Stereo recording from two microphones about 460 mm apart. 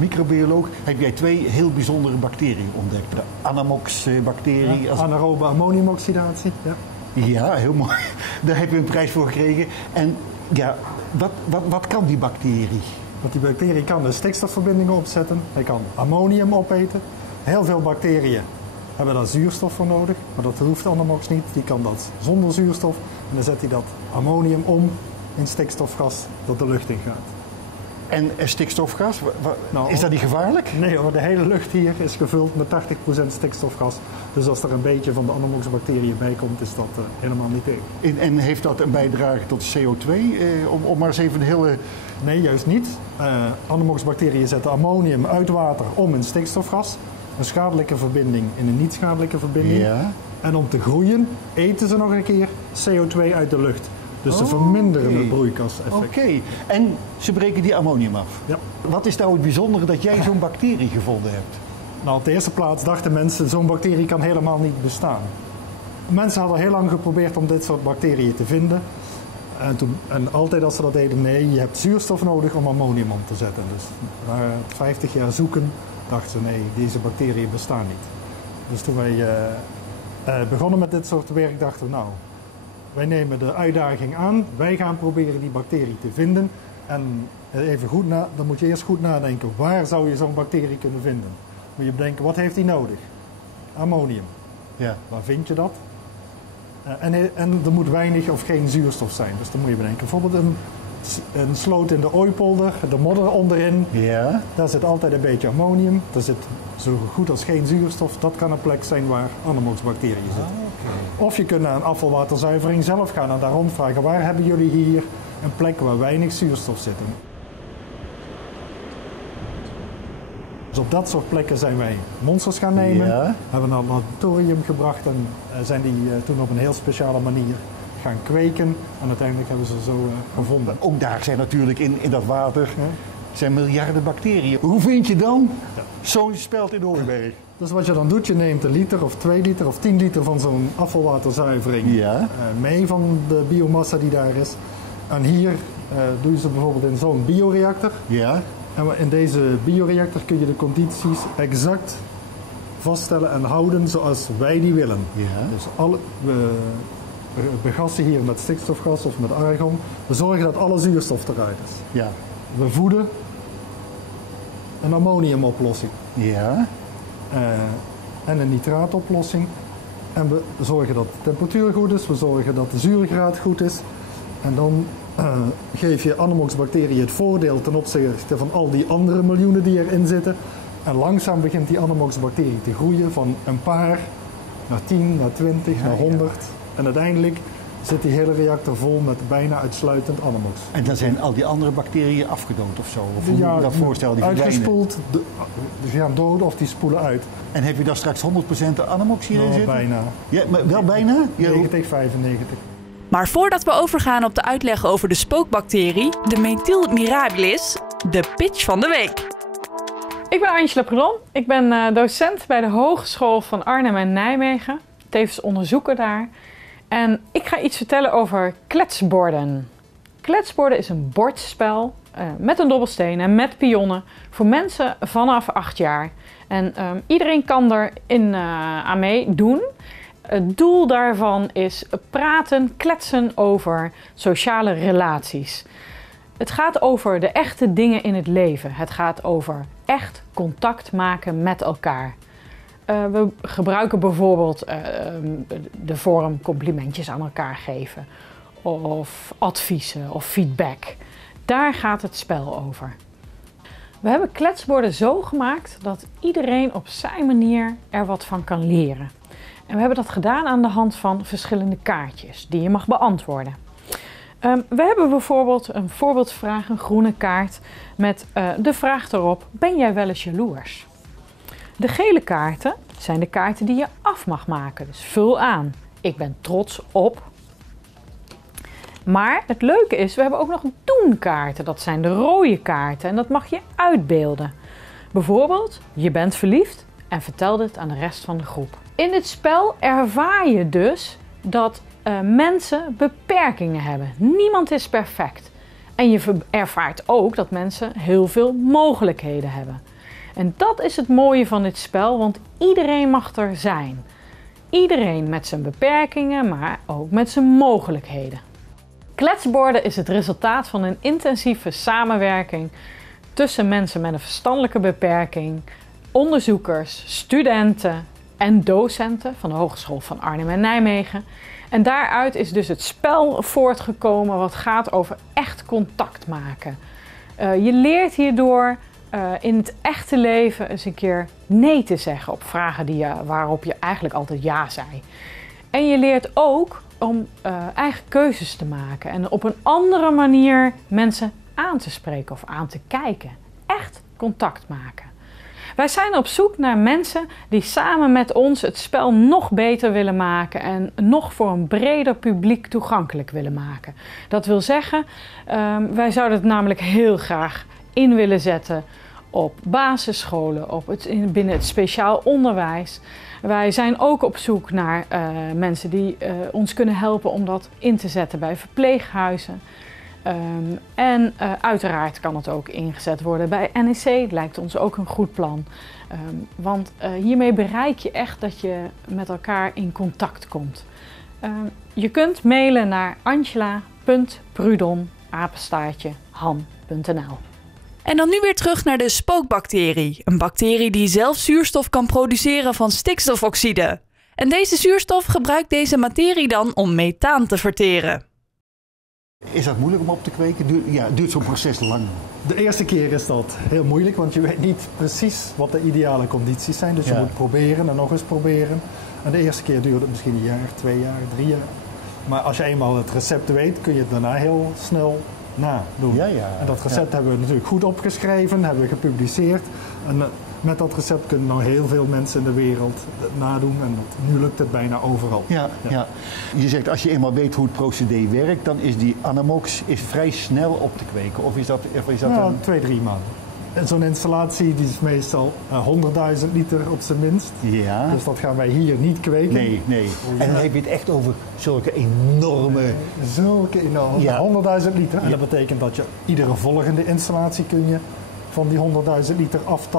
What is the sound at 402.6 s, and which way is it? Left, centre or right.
Speech, left.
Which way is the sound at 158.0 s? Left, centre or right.
Left.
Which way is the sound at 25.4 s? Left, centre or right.
Left.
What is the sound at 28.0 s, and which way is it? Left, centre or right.
Speech, right.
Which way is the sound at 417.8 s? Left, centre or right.
Left.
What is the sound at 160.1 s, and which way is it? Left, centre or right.
Speech, left.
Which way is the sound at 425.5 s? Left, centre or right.
Right.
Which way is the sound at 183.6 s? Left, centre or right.
Left.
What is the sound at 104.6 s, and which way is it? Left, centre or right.
A man's voice, left.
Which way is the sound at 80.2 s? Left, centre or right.
Left.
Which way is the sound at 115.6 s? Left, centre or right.
Left.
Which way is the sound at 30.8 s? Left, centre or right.
Left.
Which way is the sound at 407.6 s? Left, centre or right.
Left.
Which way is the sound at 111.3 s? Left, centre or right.
Left.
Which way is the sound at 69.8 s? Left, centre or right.
Left.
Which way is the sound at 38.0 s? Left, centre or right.
Right.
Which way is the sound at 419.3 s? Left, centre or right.
Left.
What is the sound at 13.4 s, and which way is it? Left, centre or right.
A man's voice, left.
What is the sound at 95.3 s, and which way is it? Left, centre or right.
Speech, left.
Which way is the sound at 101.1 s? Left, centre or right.
Left.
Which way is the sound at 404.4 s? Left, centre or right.
Left.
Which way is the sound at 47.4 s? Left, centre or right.
Left.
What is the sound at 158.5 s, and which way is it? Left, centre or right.
Speech, left.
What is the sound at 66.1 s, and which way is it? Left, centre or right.
Speech, left.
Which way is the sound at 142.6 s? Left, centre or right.
Left.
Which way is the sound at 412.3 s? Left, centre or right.
Left.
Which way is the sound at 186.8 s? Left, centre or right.
Left.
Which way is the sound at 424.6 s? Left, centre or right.
Left.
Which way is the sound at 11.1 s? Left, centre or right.
Right.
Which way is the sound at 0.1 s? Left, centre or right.
Right.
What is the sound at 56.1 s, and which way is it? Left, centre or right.
Speech, right.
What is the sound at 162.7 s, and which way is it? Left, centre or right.
Speech, left.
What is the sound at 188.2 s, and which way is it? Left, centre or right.
Speech, left.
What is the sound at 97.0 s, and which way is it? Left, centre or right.
A man's voice, left.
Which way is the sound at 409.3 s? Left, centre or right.
Left.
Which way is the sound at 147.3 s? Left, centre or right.
Left.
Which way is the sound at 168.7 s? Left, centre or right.
Left.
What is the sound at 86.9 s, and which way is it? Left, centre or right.
A man's voice, left.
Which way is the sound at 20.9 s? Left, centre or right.
Left.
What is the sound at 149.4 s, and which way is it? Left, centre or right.
Speech, left.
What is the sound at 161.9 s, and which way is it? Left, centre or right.
Speech, right.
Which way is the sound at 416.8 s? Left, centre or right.
Left.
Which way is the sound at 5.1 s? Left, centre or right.
Left.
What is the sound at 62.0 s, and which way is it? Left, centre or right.
Speech, left.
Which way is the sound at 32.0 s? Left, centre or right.
Left.